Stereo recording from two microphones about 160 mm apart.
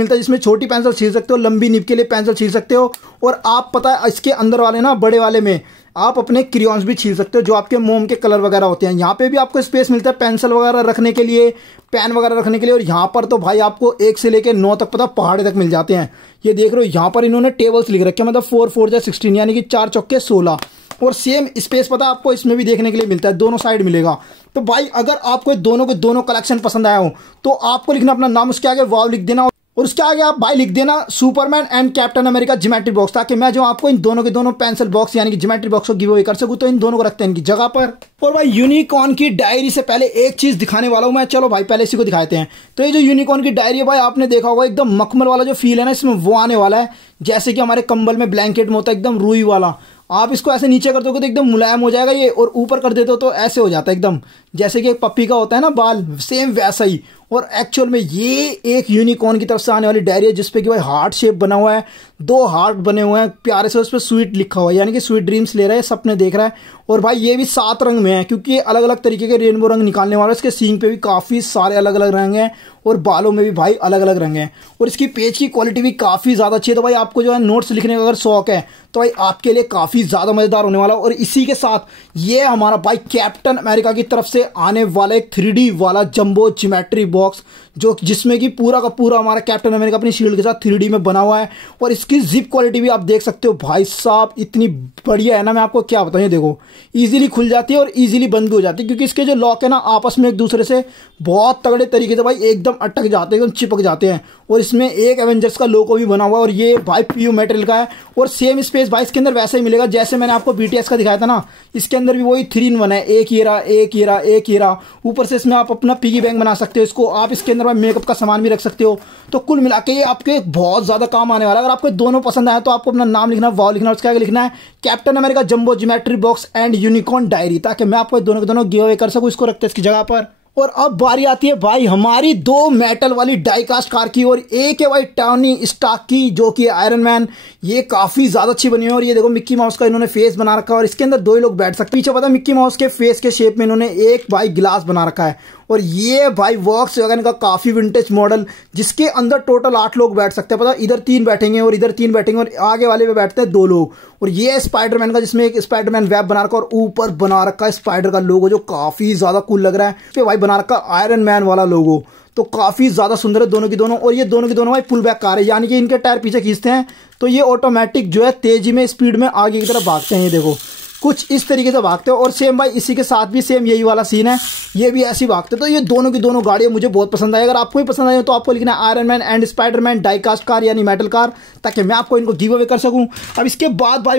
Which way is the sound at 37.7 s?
50° left (ahead or behind).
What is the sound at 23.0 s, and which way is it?
Speech, 30° left (ahead or behind).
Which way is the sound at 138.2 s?
25° left (ahead or behind).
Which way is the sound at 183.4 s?
55° left (ahead or behind).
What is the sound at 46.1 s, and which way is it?
Speech, 30° left (ahead or behind).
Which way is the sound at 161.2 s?
20° left (ahead or behind).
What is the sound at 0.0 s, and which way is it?
Speech, 25° left (ahead or behind).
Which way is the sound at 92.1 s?
30° left (ahead or behind).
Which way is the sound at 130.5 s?
35° left (ahead or behind).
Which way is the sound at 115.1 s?
35° left (ahead or behind).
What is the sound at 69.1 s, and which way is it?
A man's voice, 25° left (ahead or behind).